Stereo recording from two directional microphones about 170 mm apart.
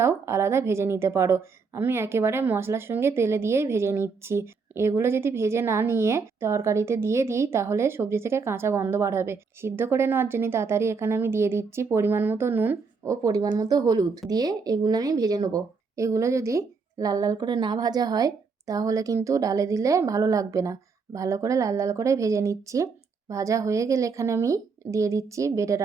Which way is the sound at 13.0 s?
20° right (ahead or behind).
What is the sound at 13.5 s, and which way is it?
Speech, 20° right (ahead or behind).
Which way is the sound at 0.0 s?
15° right (ahead or behind).